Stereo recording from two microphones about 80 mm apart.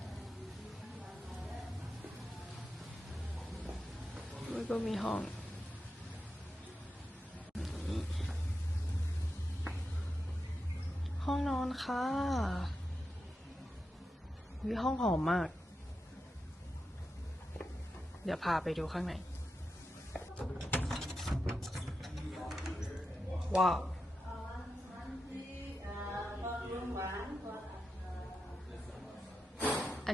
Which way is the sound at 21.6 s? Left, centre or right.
Centre.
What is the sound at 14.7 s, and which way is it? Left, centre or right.
Speech, centre.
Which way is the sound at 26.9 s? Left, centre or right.
Right.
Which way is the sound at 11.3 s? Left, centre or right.
Centre.